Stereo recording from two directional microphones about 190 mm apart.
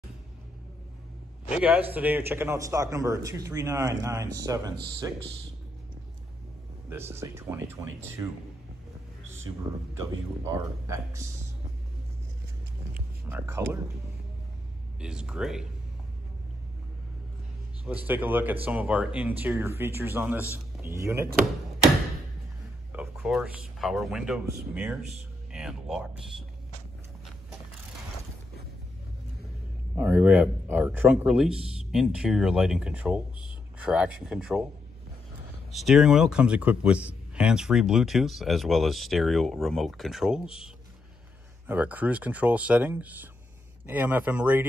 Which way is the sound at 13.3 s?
15° right (ahead or behind).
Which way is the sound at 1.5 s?
5° right (ahead or behind).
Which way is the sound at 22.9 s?
5° right (ahead or behind).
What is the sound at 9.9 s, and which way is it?
Speech, 15° right (ahead or behind).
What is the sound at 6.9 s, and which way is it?
Speech, 10° right (ahead or behind).